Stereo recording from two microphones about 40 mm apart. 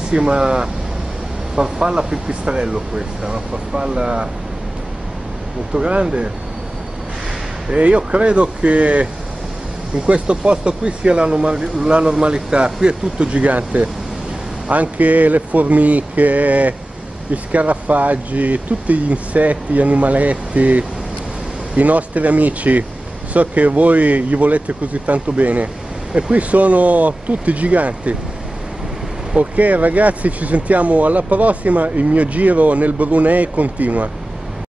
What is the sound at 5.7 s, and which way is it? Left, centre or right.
Speech, right.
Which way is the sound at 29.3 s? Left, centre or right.
Right.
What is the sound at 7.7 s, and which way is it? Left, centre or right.
Speech, right.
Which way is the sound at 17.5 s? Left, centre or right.
Right.